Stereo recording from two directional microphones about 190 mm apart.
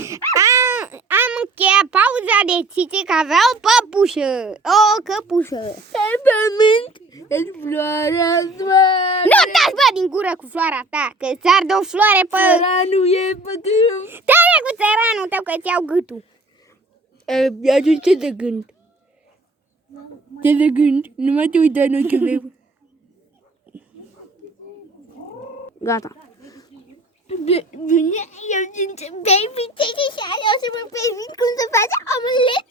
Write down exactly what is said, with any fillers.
Am încheiat pauza de țițe că aveau păpușă. O căpușă. În pământ, în floarea soare. Nu dați bă din gură cu floarea ta, că îți arde o floare pe... Țăranul e păgând. Tare cu țăranul tău că ți-au gâtul. Atunci ce de gând? Ce de gând? Nu mai te uita în ochiul meu. Gata. Bine, eu sunt baby, ce și așa, o să vă prezint cum să faci omelet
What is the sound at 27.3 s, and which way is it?
A woman's voice, 35° left (ahead or behind).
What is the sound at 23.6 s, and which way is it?
Dog, 10° right (ahead or behind).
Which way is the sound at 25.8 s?
15° left (ahead or behind).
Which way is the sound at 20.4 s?
10° right (ahead or behind).